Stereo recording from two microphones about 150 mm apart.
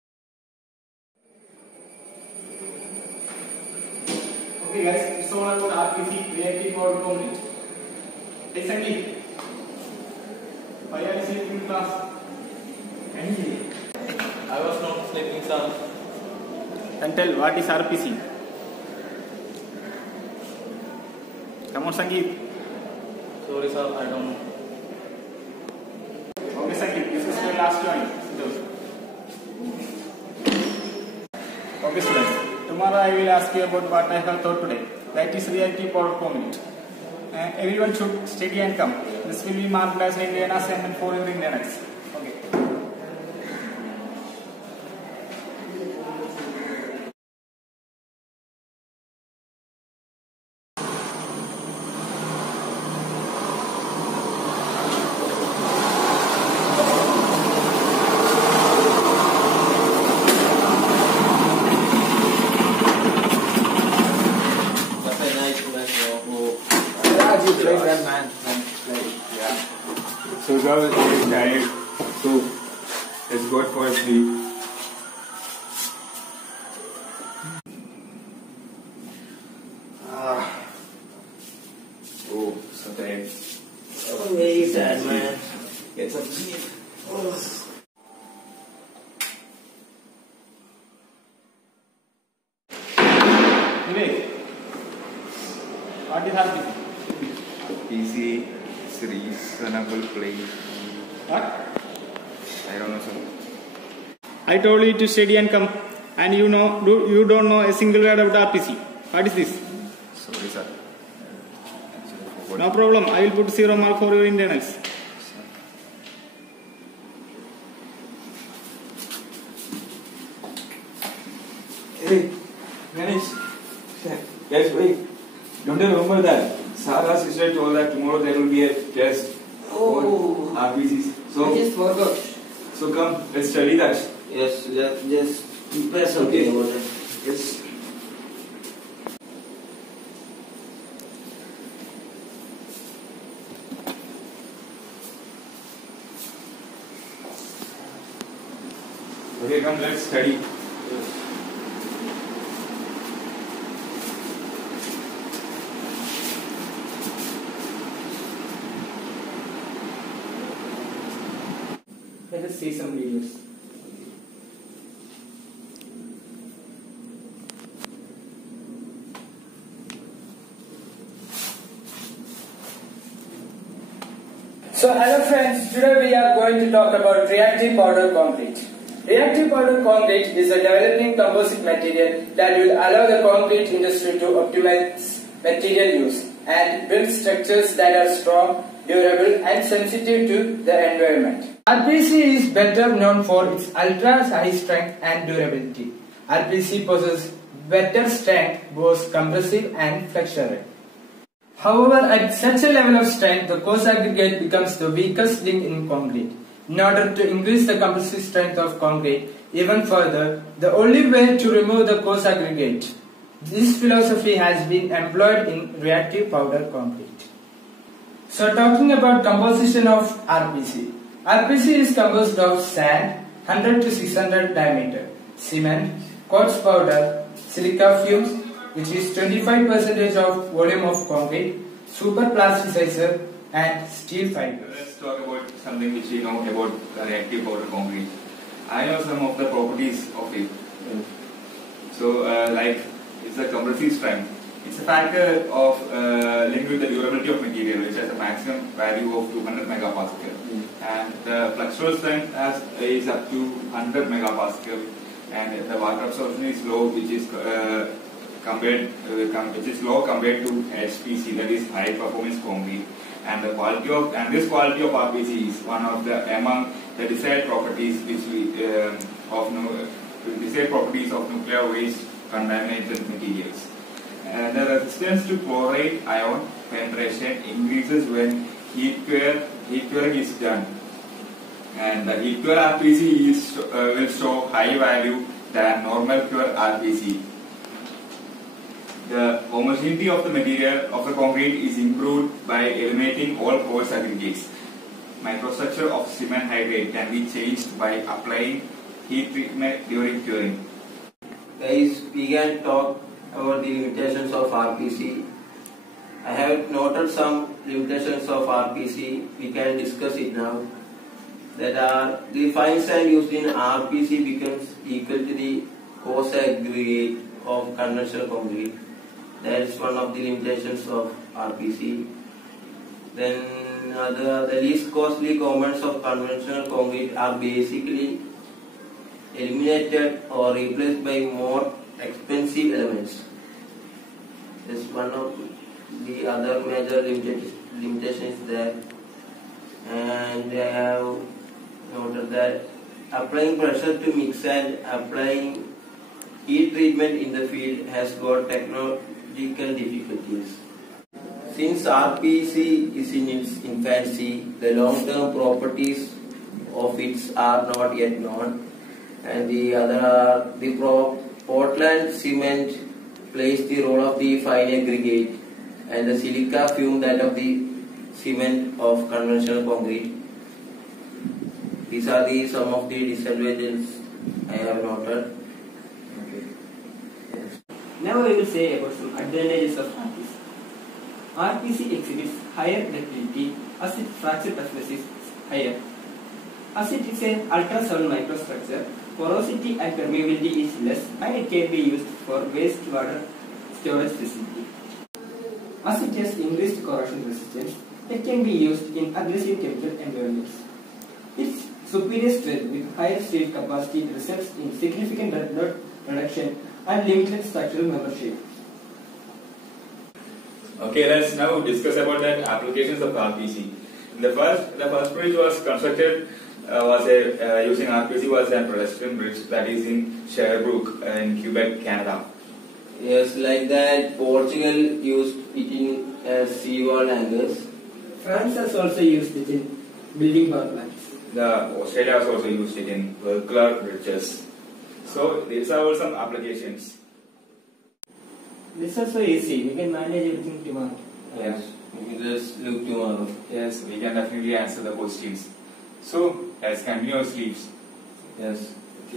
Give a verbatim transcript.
Okay guys, it's all about R P C, reactive power recovery. Recently, why are you sleeping in class? Andy, I was not sleeping, sir. Then tell, what is R P C? Come on, Sangeet. Sorry, sir, I don't know. Okay, Sangeet, this is your last join. Okay, students. Tomorrow I will ask you about what I have taught today. That is reactive power per minute. Uh, everyone should study and come. This will be marked as Indian assignment for your Indian X. Okay. So now we're getting tired, so let's go for a sleep. Ah, oh, so tired. Oh, very sad, man. Get some sleep. Oh. Vivek, what is R P C? R P C. Reasonable play. What? I don't know, sir. I told you to study and come, and you know, do, you don't know a single word about R P C. What is this? Sorry, sir. No problem. I will put zero mark for your internals. Hey, Ganesh. Guys, wait. Don't you remember that? Sarah's sister told that tomorrow there will be a test oh. for R P Cs. So I just forgot. So come, let's study that. Yes, just, just prepare something okay. about it. Yes. Okay, come, let's study. Yes. Let us see some videos. So hello friends, today we are going to talk about reactive powder concrete. Reactive powder concrete is a developing composite material that will allow the concrete industry to optimize material use and build structures that are strong, durable and sensitive to the environment. R P C is better known for its ultra high strength and durability. R P C possesses better strength, both compressive and flexural. However, at such a level of strength, the coarse aggregate becomes the weakest link in concrete. In order to increase the compressive strength of concrete even further, the only way to remove the coarse aggregate. This philosophy has been employed in reactive powder concrete. So talking about composition of R P C. R P C is composed of sand, one hundred to six hundred diameter, cement, quartz powder, silica fumes, which is twenty-five percent of volume of concrete, super plasticizer, and steel fiber. Let's talk about something which we know about reactive powder concrete. I know some of the properties of it. Mm. So, uh, like, it's the compressive strength. It's a factor of uh, linked with the durability of material, which has a maximum value of two hundred megapascal, mm. and the flexural strength has, is up to one hundred megapascal, and the water absorption is low, which is uh, compared, uh, com which is low compared to H P C, that is high performance concrete. And the quality of and this quality of R P C is one of the among the desired properties which we um, of no desired properties of nuclear waste contaminated materials. Uh, the resistance to chloride ion penetration increases when heat cure heat curing is done, and the heat cure R P C is uh, will show high value than normal cure R P C. The homogeneity of the material of the concrete is improved by eliminating all coarse aggregates. Microstructure of cement hydrate can be changed by applying heat treatment during curing. Guys, we can talk about the limitations of R P C. I have noted some limitations of R P C. We can discuss it now. That are the fine sand used in R P C becomes equal to the coarse aggregate of conventional concrete. That is one of the limitations of R P C. Then uh, the, the least costly components of conventional concrete are basically eliminated or replaced by more expensive elements. This is one of the other major limitations there. And I have noted that applying pressure to mix and applying heat treatment in the field has got technological difficulties. Since R P C is in its infancy, the long-term properties of it are not yet known, and the other are the Portland cement plays the role of the fine aggregate, and the silica fume that of the cement of conventional concrete. These are the some of the disadvantages I have noted. Now we will say about some advantages of R P C. R P C exhibits higher ductility as its fracture toughness is higher. As it is an ultra-sound microstructure, porosity and permeability is less, and it can be used for wastewater storage facility. As it has increased corrosion resistance, it can be used in aggressive chemical environments. Its superior strength with higher steel capacity results in significant load reduction and limited structural membership. Okay, let's now discuss about the applications of R P C. The first, the first bridge was constructed uh, was a, uh, using R P C was a pedestrian bridge that is in Sherbrooke uh, in Quebec, Canada. Yes, like that Portugal used it in uh, seawall angles. France has also used it in building power plants. The Australia has also used it in circular bridges. So these are all some applications. This is also easy. We can manage everything tomorrow. Yes. We can just look tomorrow. Yes, we can definitely answer the questions. So let's continue our sleeps. Yes.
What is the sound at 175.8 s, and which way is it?
A man's voice, 20° right (ahead or behind).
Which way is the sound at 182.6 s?
25° right (ahead or behind).